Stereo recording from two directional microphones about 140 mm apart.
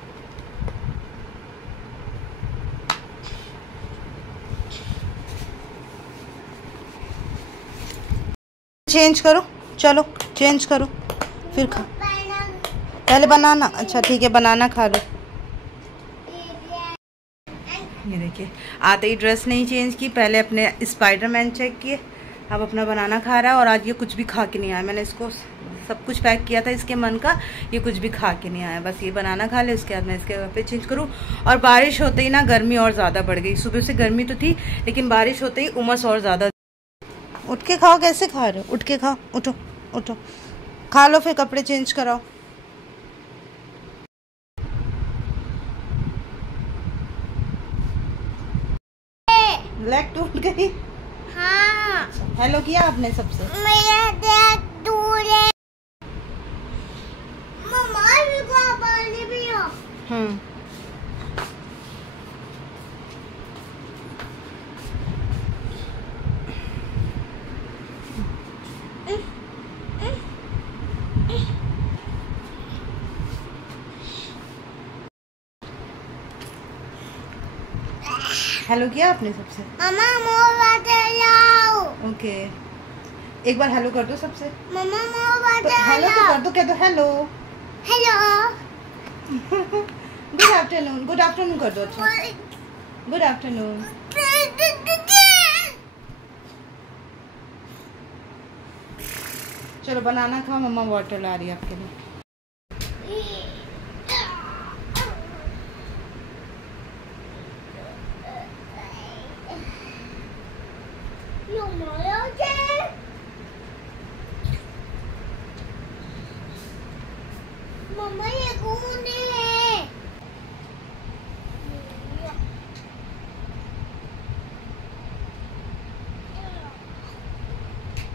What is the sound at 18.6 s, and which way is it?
A woman's voice, centre (ahead or behind).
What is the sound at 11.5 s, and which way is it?
Child singing, 35° left (ahead or behind).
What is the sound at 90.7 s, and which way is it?
A woman's voice, 55° right (ahead or behind).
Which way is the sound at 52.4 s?
50° right (ahead or behind).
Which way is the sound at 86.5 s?
60° right (ahead or behind).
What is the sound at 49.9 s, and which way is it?
A woman's voice, 50° right (ahead or behind).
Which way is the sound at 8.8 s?
10° left (ahead or behind).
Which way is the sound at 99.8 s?
50° right (ahead or behind).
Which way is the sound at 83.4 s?
65° right (ahead or behind).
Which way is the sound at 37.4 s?
15° left (ahead or behind).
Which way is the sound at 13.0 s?
20° left (ahead or behind).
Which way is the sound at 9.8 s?
30° left (ahead or behind).